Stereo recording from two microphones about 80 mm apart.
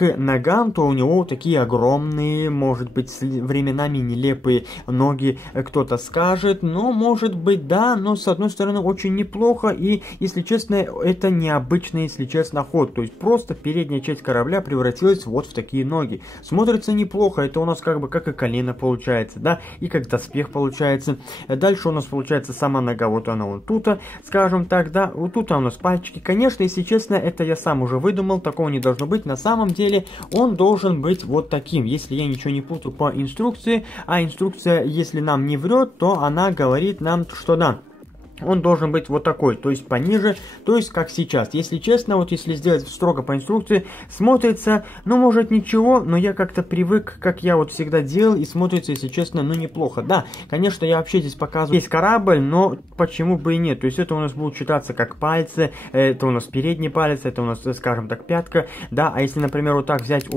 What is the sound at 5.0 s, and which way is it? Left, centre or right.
Speech, left.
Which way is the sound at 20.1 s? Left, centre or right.
Left.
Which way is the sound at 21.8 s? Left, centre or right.
Left.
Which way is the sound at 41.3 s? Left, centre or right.
Left.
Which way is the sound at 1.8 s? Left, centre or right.
Left.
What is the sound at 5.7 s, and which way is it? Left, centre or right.
Speech, left.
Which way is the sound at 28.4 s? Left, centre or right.
Left.